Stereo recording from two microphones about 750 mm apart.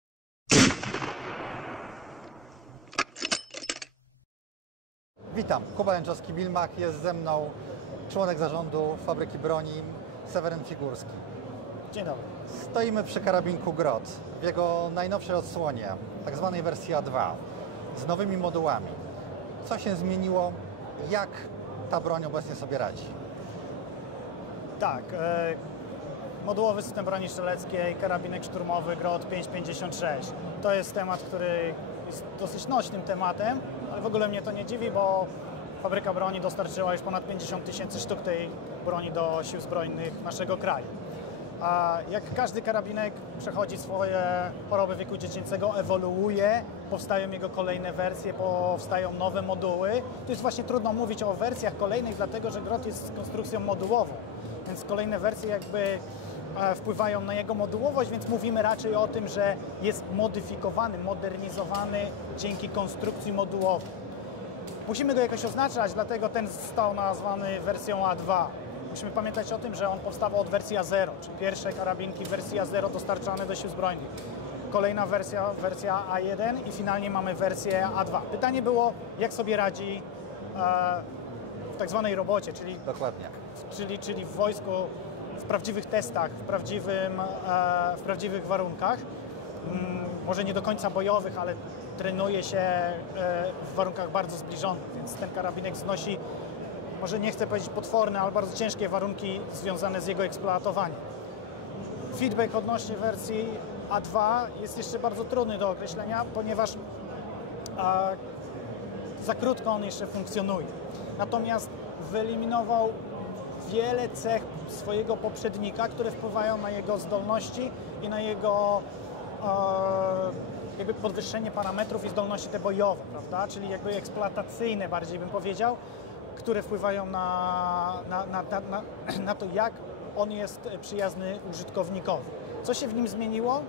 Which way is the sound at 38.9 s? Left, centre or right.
Left.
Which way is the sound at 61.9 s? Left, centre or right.
Left.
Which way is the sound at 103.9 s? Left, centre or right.
Left.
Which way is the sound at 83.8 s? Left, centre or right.
Left.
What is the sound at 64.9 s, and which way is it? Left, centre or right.
Speech, left.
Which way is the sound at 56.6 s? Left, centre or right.
Left.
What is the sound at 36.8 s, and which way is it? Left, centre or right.
Speech, left.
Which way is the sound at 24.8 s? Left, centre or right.
Left.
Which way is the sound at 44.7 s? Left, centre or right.
Left.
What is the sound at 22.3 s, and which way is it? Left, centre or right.
Speech, right.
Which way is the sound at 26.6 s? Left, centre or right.
Left.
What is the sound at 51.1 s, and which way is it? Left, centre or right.
Speech, left.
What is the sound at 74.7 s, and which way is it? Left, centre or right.
Speech, left.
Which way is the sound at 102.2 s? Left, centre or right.
Left.